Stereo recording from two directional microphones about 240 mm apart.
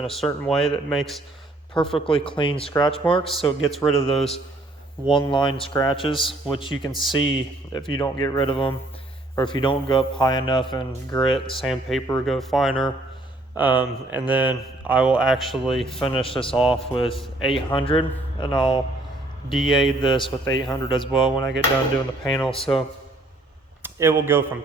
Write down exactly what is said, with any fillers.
in a certain way that makes perfectly clean scratch marks, so it gets rid of those one line scratches, which you can see if you don't get rid of them, or if you don't go up high enough and grit, sandpaper, go finer. Um, and then I will actually finish this off with eight hundred, and I'll D A this with eight hundred as well when I get done doing the panel. So it will go from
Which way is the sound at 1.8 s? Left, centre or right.
Left.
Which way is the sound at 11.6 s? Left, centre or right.
Centre.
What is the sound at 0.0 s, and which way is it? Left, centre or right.
Speech, centre.